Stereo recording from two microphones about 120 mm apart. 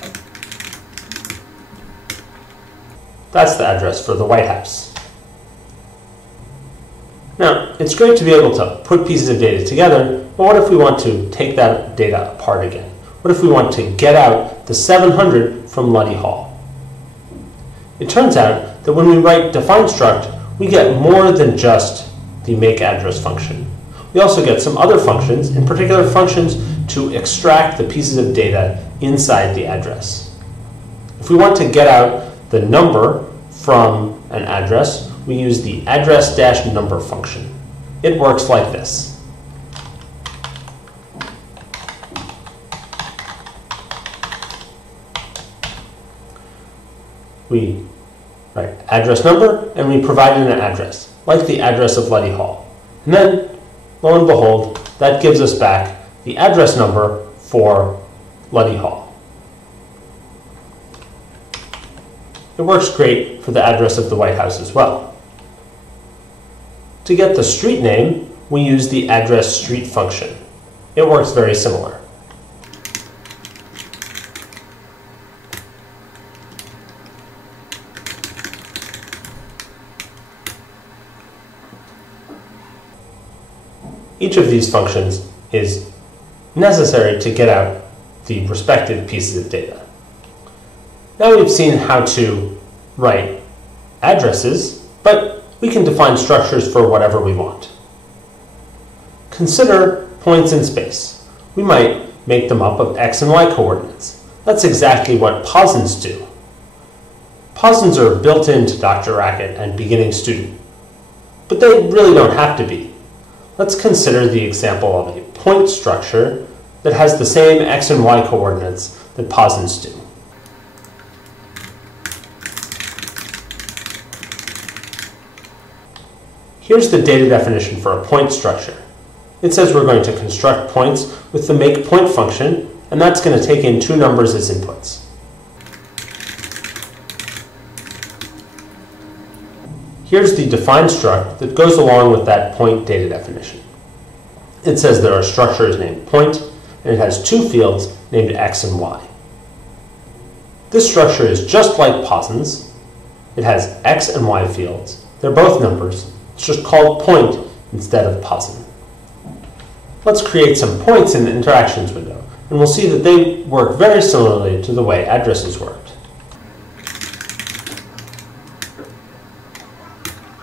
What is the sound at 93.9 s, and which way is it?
Speech, 10° right (ahead or behind).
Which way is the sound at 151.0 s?
10° right (ahead or behind).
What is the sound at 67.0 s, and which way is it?
Speech, 5° right (ahead or behind).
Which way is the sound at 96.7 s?
20° right (ahead or behind).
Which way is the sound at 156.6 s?
20° right (ahead or behind).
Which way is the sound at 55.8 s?
10° right (ahead or behind).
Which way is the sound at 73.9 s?
10° right (ahead or behind).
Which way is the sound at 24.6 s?
20° right (ahead or behind).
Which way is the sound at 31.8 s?
20° right (ahead or behind).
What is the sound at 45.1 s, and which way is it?
Computer keyboard, 10° right (ahead or behind).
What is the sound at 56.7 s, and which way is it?
Speech, 20° right (ahead or behind).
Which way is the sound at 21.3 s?
5° right (ahead or behind).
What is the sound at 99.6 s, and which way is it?
Speech, 25° right (ahead or behind).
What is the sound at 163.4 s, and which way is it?
A man's voice, 20° right (ahead or behind).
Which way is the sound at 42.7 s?
15° right (ahead or behind).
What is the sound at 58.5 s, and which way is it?
A man's voice, 10° right (ahead or behind).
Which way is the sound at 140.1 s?
5° right (ahead or behind).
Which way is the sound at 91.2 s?
10° right (ahead or behind).